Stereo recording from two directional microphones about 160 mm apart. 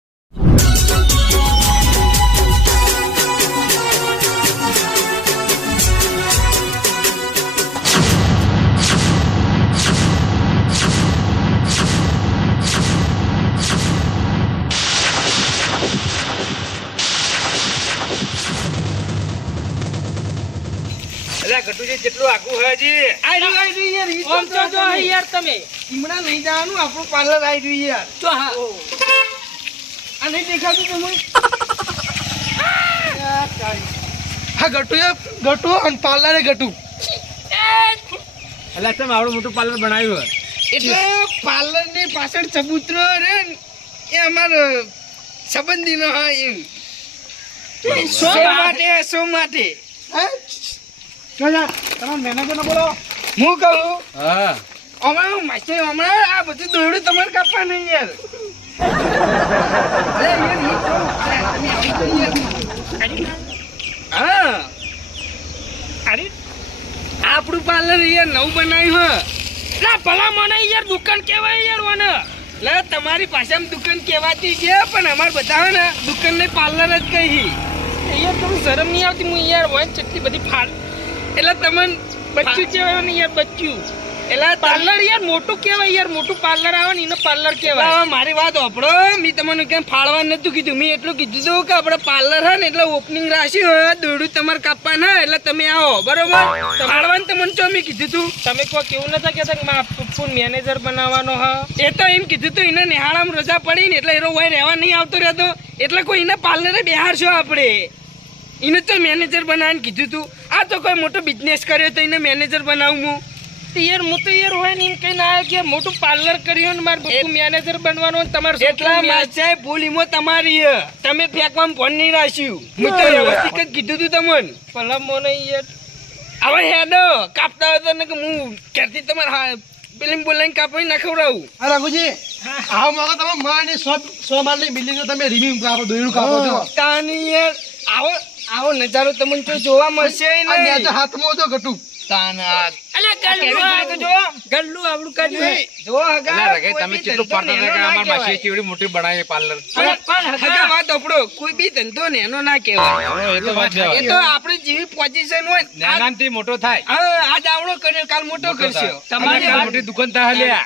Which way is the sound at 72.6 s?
5° right (ahead or behind).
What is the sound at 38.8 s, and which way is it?
Speech, 15° left (ahead or behind).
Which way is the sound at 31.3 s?
Centre (ahead or behind).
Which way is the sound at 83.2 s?
20° right (ahead or behind).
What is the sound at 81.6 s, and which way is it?
Speech, 5° right (ahead or behind).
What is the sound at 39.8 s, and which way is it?
Speech, 10° left (ahead or behind).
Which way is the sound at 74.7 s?
5° right (ahead or behind).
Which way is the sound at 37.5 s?
20° right (ahead or behind).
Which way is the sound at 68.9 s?
Centre (ahead or behind).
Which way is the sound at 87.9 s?
5° right (ahead or behind).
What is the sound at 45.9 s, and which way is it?
Speech, 30° right (ahead or behind).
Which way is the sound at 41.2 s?
20° right (ahead or behind).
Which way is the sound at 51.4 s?
5° right (ahead or behind).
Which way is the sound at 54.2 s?
20° left (ahead or behind).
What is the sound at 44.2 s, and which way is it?
Speech, 30° right (ahead or behind).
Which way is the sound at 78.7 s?
25° right (ahead or behind).